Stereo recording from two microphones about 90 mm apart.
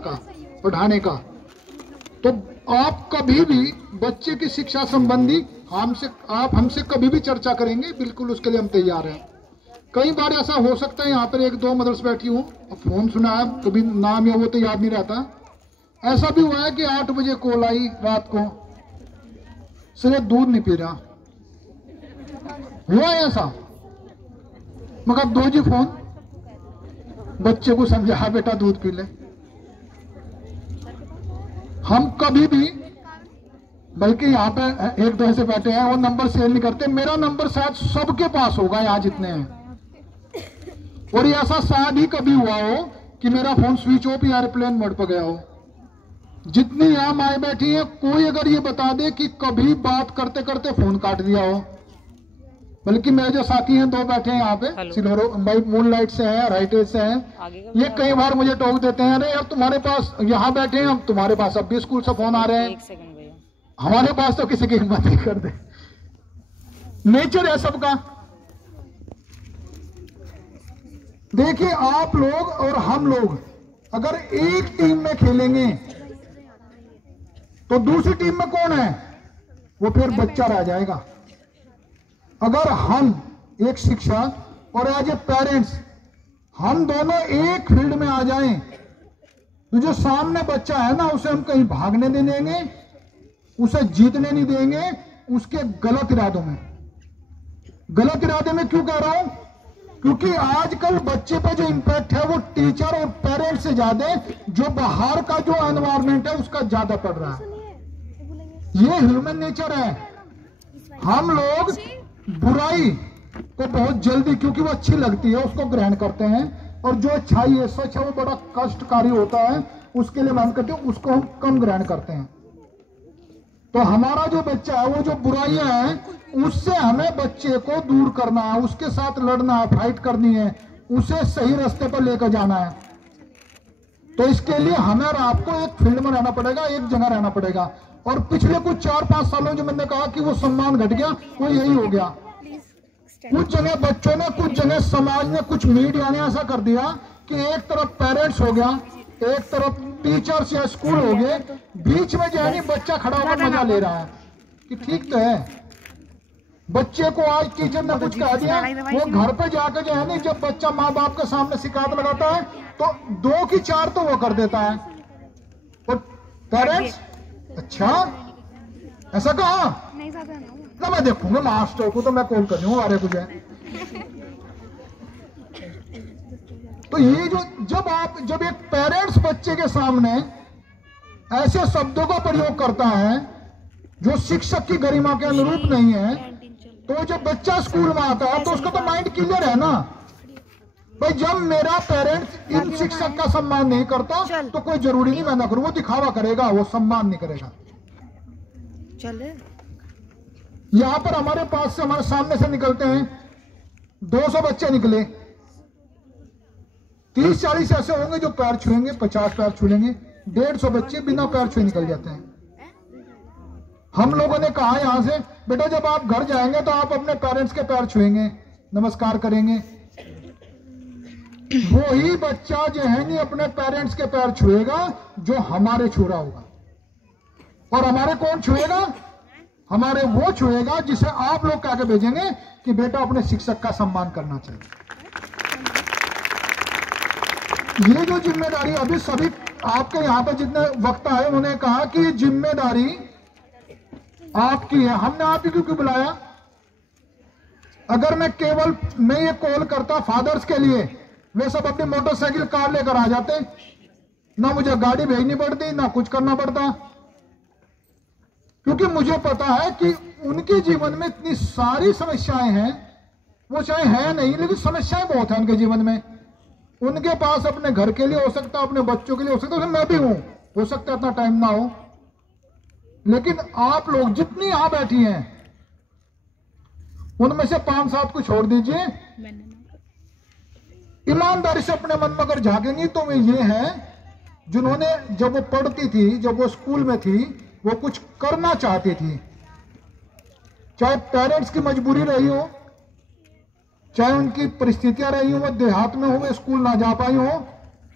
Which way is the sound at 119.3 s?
45° right (ahead or behind).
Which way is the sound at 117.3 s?
35° right (ahead or behind).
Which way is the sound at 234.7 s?
15° right (ahead or behind).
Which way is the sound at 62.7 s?
20° left (ahead or behind).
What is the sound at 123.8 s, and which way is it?
A man's voice, 5° right (ahead or behind).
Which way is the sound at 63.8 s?
5° left (ahead or behind).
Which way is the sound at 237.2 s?
10° right (ahead or behind).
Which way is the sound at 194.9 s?
5° right (ahead or behind).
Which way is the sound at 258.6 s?
Centre (ahead or behind).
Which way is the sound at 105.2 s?
5° right (ahead or behind).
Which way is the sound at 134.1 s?
5° right (ahead or behind).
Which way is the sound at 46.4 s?
5° left (ahead or behind).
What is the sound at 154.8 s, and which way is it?
Music, 5° right (ahead or behind).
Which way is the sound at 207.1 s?
Centre (ahead or behind).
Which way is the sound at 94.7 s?
5° right (ahead or behind).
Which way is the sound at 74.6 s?
5° left (ahead or behind).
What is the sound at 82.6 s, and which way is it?
Speech, 40° right (ahead or behind).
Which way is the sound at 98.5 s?
5° right (ahead or behind).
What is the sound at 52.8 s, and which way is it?
A woman's voice, 5° left (ahead or behind).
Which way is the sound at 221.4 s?
5° right (ahead or behind).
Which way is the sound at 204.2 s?
5° right (ahead or behind).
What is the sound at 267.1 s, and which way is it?
Speech, 55° right (ahead or behind).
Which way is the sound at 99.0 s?
5° right (ahead or behind).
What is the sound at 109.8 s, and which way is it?
Music, 5° right (ahead or behind).